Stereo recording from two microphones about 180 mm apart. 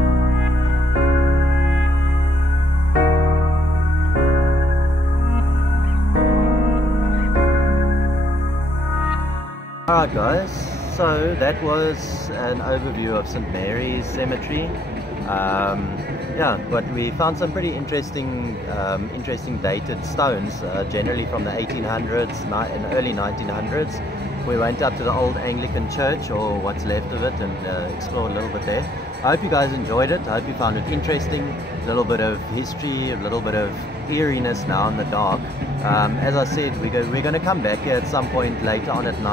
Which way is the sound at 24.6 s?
15° left (ahead or behind).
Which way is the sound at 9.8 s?
15° left (ahead or behind).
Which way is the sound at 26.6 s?
20° left (ahead or behind).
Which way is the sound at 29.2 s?
20° left (ahead or behind).